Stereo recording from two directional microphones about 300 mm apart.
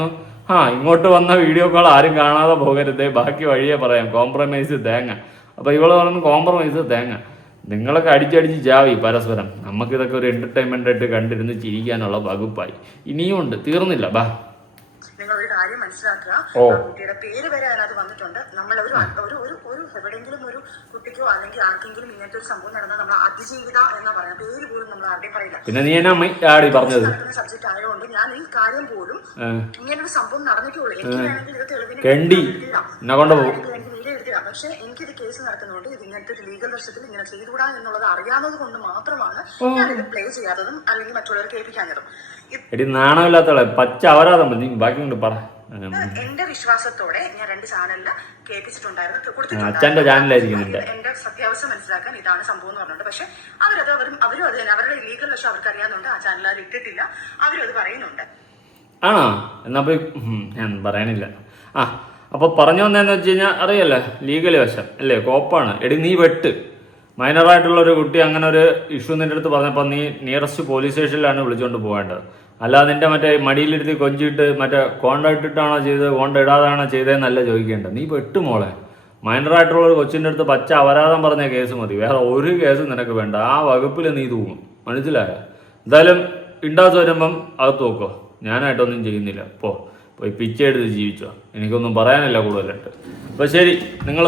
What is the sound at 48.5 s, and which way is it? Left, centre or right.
A woman's voice, left.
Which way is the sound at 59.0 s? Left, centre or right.
Centre.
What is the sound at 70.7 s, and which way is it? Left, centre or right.
A man's voice, centre.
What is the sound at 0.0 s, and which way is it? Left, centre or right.
A man's voice, centre.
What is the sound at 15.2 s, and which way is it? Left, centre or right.
A woman's voice, left.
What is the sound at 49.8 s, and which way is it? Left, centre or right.
A man's voice, centre.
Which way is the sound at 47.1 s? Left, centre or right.
Left.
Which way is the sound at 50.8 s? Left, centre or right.
Left.